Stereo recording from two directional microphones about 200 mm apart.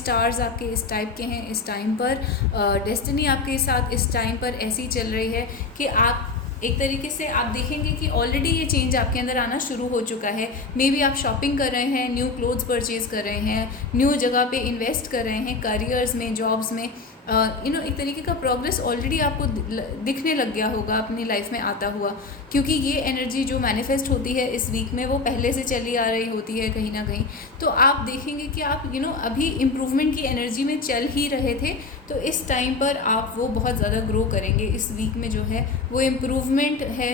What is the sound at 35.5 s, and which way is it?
Speech, 40° left (ahead or behind).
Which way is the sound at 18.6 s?
45° left (ahead or behind).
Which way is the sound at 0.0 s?
50° left (ahead or behind).